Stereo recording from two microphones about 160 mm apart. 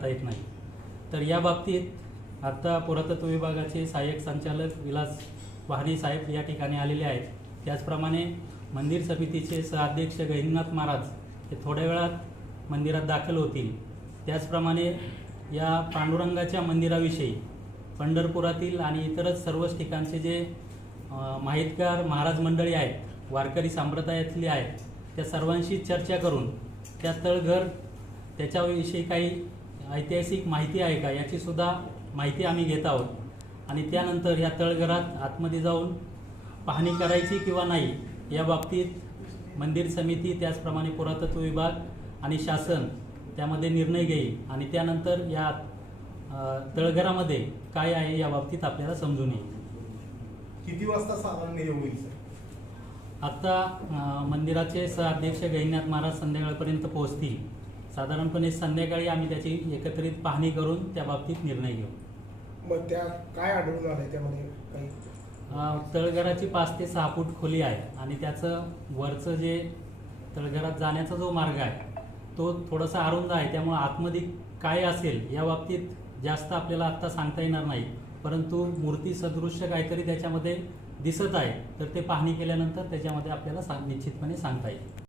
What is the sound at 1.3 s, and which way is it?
Speech, 10° right (ahead or behind).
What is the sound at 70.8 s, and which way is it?
A man's voice, 15° right (ahead or behind).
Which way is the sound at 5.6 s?
10° right (ahead or behind).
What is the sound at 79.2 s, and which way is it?
A man's voice, 15° right (ahead or behind).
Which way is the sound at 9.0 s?
10° right (ahead or behind).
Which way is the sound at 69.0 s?
15° right (ahead or behind).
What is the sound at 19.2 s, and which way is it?
Speech, 10° right (ahead or behind).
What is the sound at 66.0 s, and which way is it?
A man's voice, 10° right (ahead or behind).